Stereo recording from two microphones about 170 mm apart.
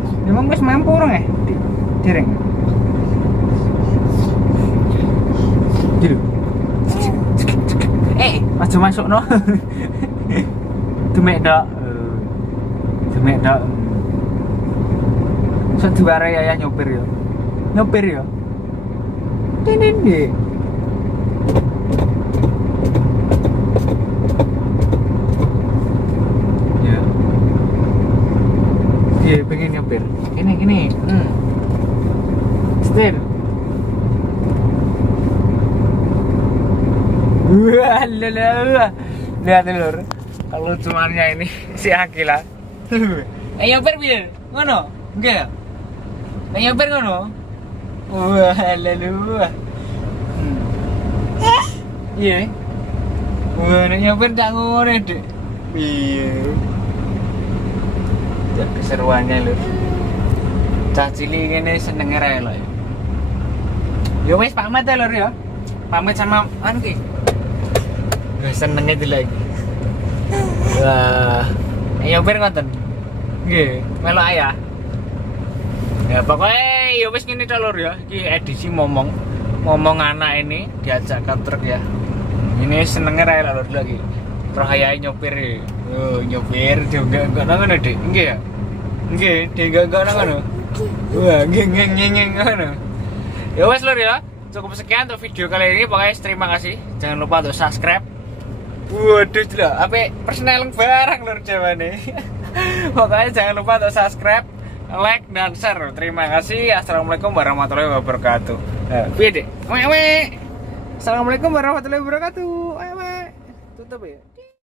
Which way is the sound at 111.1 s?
10° right (ahead or behind).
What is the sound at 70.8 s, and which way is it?
Speech, 20° right (ahead or behind).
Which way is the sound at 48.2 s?
25° right (ahead or behind).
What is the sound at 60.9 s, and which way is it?
Speech, 20° right (ahead or behind).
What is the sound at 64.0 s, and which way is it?
Speech, 20° right (ahead or behind).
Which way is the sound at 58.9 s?
20° right (ahead or behind).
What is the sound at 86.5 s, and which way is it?
Speech, 30° right (ahead or behind).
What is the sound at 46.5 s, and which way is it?
Speech, 25° right (ahead or behind).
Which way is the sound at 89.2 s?
30° right (ahead or behind).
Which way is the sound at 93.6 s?
10° right (ahead or behind).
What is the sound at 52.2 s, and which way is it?
Speech, 20° right (ahead or behind).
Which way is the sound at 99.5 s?
20° right (ahead or behind).